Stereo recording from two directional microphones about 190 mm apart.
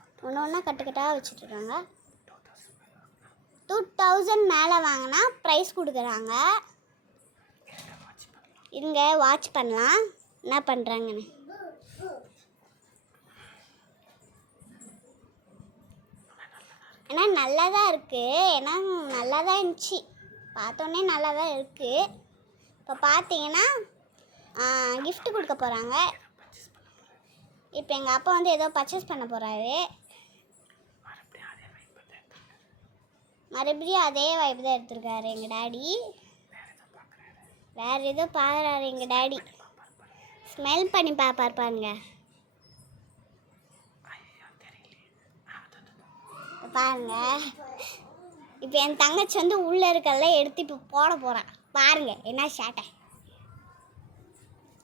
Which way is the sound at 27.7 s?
25° right (ahead or behind).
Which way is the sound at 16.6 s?
25° right (ahead or behind).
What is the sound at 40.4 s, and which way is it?
A child's voice, 30° right (ahead or behind).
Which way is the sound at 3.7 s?
20° right (ahead or behind).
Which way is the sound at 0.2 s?
15° right (ahead or behind).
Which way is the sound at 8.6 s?
25° right (ahead or behind).